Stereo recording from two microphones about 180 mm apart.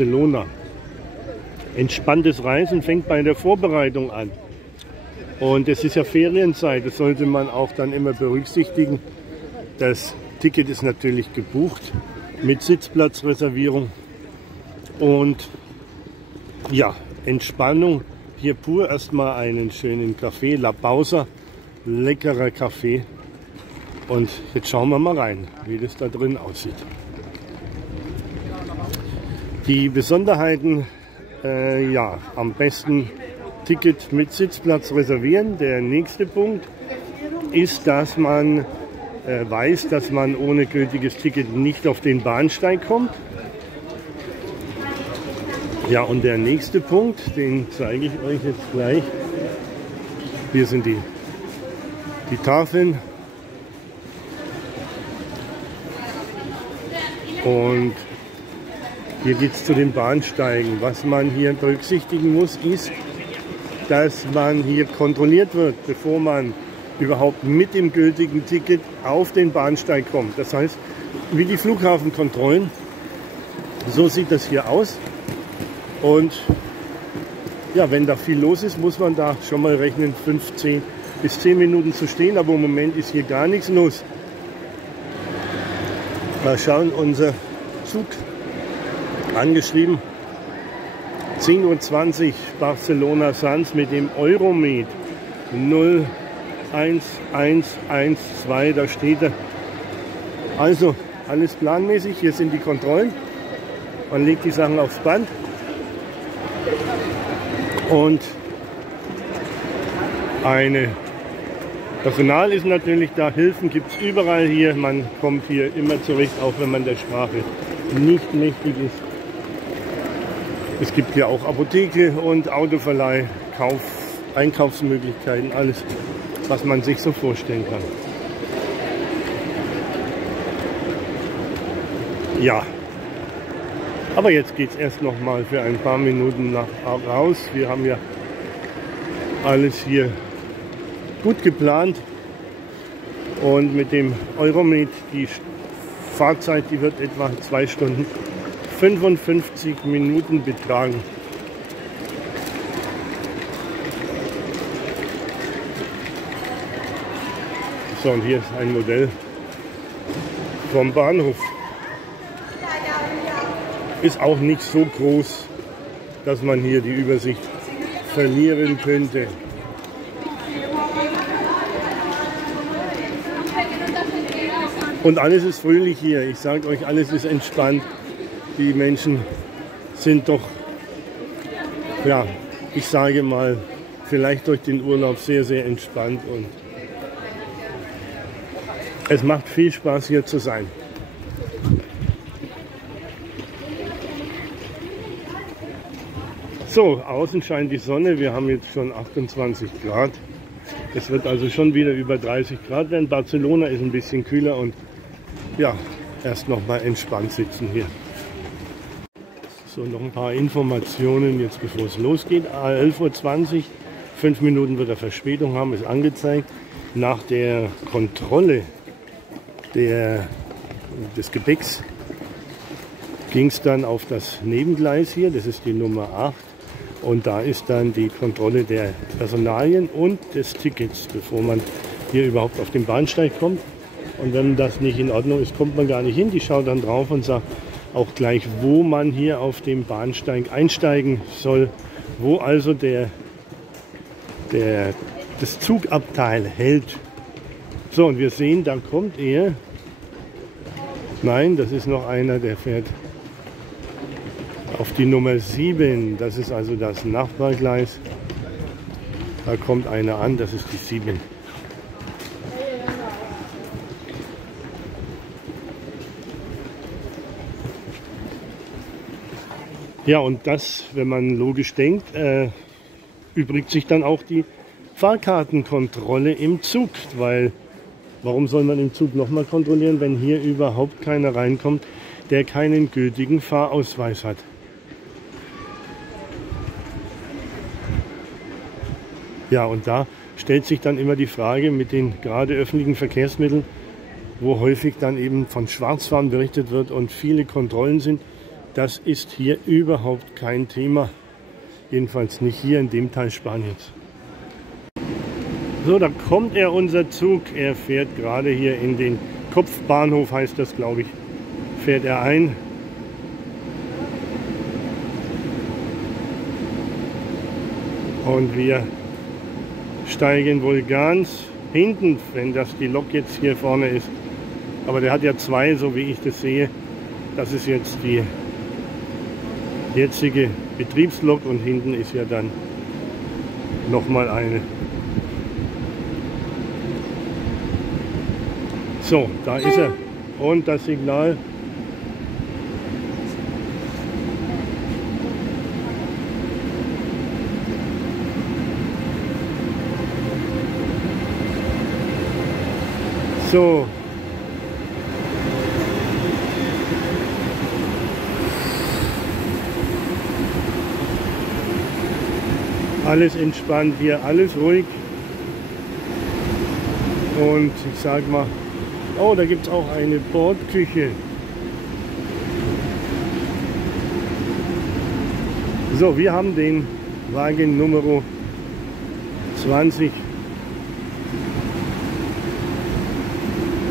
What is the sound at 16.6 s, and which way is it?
Speech, 30° right (ahead or behind).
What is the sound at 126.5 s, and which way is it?
Speech, 20° right (ahead or behind).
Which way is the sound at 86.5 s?
15° right (ahead or behind).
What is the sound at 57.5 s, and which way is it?
Speech, 15° right (ahead or behind).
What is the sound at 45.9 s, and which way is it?
Speech, 10° right (ahead or behind).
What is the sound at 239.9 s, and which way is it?
Speech, 5° right (ahead or behind).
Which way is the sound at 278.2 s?
10° left (ahead or behind).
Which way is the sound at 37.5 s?
10° right (ahead or behind).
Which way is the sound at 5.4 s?
5° right (ahead or behind).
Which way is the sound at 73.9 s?
20° right (ahead or behind).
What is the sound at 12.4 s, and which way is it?
Speech, 30° right (ahead or behind).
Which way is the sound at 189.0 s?
10° right (ahead or behind).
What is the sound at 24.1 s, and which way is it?
Speech, 30° right (ahead or behind).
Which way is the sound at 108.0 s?
20° right (ahead or behind).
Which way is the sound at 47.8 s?
Centre (ahead or behind).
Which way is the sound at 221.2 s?
15° right (ahead or behind).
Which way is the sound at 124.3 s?
25° right (ahead or behind).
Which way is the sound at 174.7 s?
20° right (ahead or behind).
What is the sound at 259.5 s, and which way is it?
Speech, 10° right (ahead or behind).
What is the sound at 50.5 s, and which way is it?
Speech, 20° right (ahead or behind).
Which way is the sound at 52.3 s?
20° right (ahead or behind).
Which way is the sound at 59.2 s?
15° right (ahead or behind).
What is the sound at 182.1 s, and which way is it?
Speech, 25° right (ahead or behind).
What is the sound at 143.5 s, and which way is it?
Speech, 10° right (ahead or behind).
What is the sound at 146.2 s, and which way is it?
Speech, 15° right (ahead or behind).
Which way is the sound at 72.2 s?
30° right (ahead or behind).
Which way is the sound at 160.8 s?
5° right (ahead or behind).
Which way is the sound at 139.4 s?
10° right (ahead or behind).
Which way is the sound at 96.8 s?
10° right (ahead or behind).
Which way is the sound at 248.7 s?
5° left (ahead or behind).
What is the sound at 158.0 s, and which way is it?
Speech, 5° right (ahead or behind).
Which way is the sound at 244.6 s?
10° right (ahead or behind).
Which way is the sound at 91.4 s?
20° right (ahead or behind).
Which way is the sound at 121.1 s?
20° right (ahead or behind).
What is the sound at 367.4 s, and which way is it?
Speech, 20° right (ahead or behind).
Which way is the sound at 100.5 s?
25° right (ahead or behind).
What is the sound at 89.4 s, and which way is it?
Speech, 20° right (ahead or behind).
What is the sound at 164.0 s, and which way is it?
Speech, 10° right (ahead or behind).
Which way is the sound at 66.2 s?
10° right (ahead or behind).